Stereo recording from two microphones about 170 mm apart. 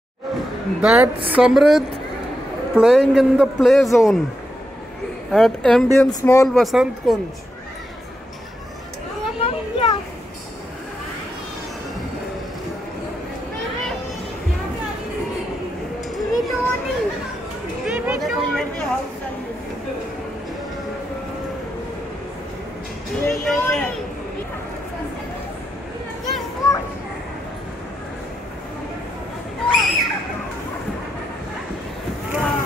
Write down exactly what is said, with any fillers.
That's Samrit playing in the play zone at Ambience Mall, Vasant Kunj.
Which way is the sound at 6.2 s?
15° left (ahead or behind).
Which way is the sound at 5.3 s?
5° left (ahead or behind).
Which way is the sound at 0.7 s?
5° right (ahead or behind).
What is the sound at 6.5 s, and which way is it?
A man's voice, centre (ahead or behind).